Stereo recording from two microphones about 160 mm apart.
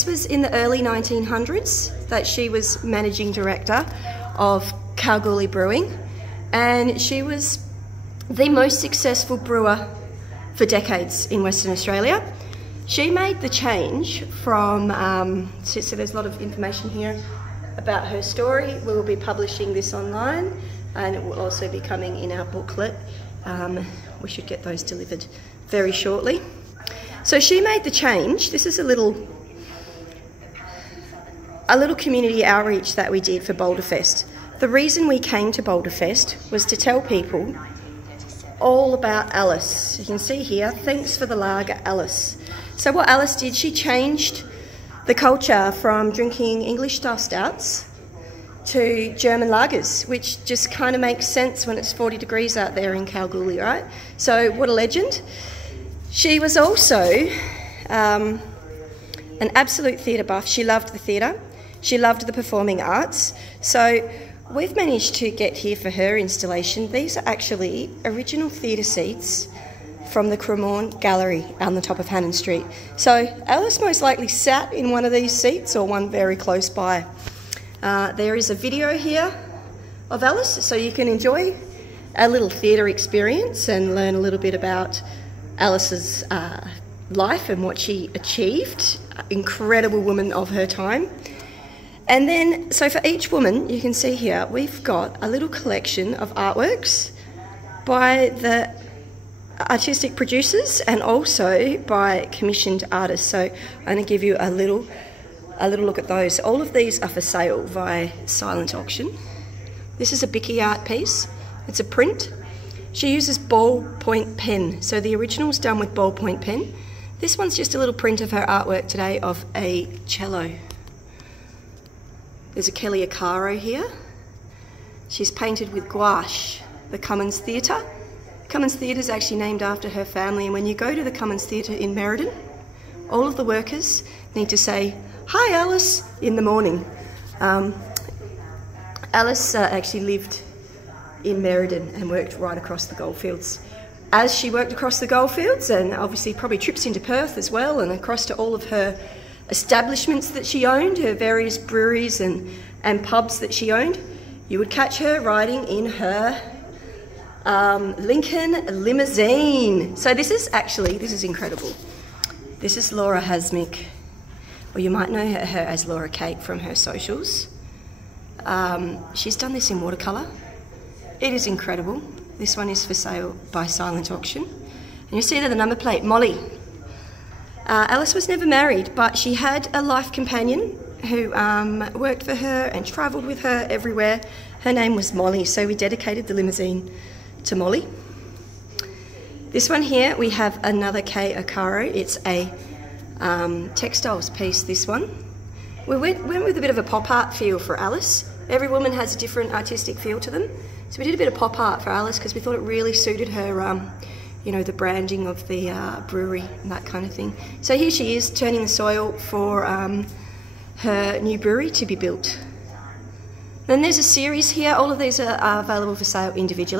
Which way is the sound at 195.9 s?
5° right (ahead or behind).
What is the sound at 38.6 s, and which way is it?
A woman's voice, 5° right (ahead or behind).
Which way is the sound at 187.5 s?
5° left (ahead or behind).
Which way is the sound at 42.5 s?
Centre (ahead or behind).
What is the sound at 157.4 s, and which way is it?
A woman's voice, 5° left (ahead or behind).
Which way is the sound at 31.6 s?
5° right (ahead or behind).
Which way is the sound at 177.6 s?
Centre (ahead or behind).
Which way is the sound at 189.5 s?
5° left (ahead or behind).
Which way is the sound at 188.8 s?
5° left (ahead or behind).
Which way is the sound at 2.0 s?
10° right (ahead or behind).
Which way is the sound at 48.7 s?
10° left (ahead or behind).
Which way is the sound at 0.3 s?
10° right (ahead or behind).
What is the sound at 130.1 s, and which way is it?
A woman's voice, centre (ahead or behind).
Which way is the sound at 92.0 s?
Centre (ahead or behind).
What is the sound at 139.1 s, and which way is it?
A woman's voice, 5° left (ahead or behind).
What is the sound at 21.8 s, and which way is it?
A woman's voice, 5° right (ahead or behind).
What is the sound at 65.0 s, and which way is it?
A woman's voice, centre (ahead or behind).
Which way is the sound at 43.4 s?
Centre (ahead or behind).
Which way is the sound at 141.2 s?
10° left (ahead or behind).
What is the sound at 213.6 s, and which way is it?
A woman's voice, 5° right (ahead or behind).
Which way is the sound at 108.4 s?
Centre (ahead or behind).